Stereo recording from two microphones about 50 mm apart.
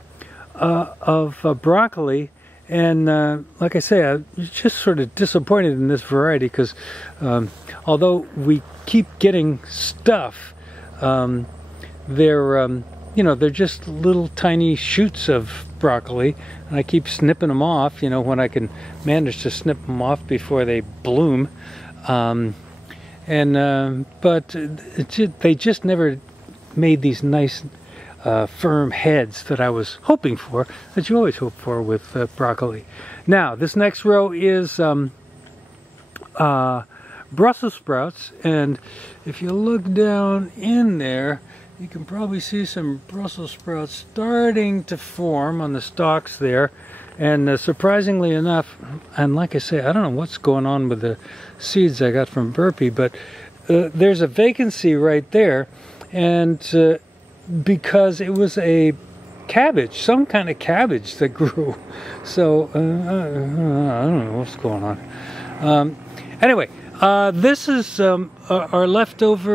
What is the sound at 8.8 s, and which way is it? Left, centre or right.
Speech, left.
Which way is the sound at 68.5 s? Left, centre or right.
Centre.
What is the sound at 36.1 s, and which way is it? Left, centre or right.
Speech, left.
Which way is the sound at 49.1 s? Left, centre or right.
Centre.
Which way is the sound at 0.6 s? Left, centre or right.
Left.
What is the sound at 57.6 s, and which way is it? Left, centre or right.
Speech, centre.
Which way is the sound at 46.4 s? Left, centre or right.
Left.